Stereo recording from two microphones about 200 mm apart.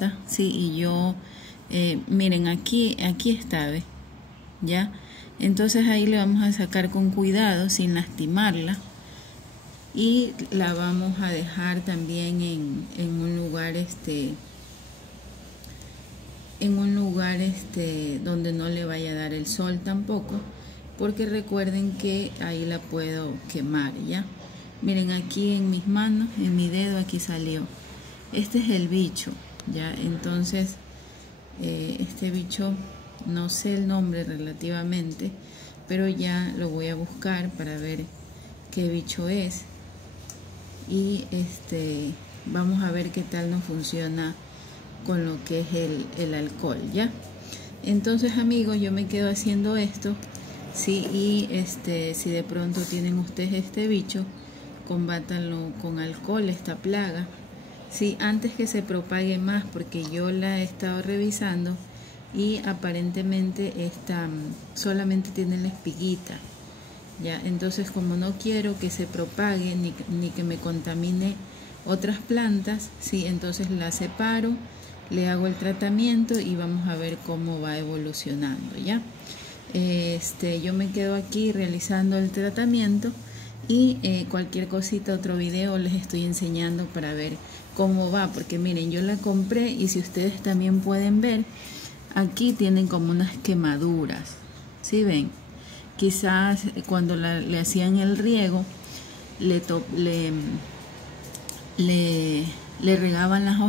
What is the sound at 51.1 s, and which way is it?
A woman's voice, 55° left (ahead or behind).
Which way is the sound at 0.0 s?
90° left.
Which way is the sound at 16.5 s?
60° left (ahead or behind).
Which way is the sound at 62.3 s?
50° left (ahead or behind).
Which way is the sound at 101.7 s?
90° left.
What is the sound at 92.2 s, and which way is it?
A woman's voice, 90° left.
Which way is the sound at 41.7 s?
65° left (ahead or behind).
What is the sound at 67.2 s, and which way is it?
Speech, 55° left (ahead or behind).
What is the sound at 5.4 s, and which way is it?
A woman's voice, 80° left.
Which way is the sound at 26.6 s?
90° left.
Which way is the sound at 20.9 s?
60° left (ahead or behind).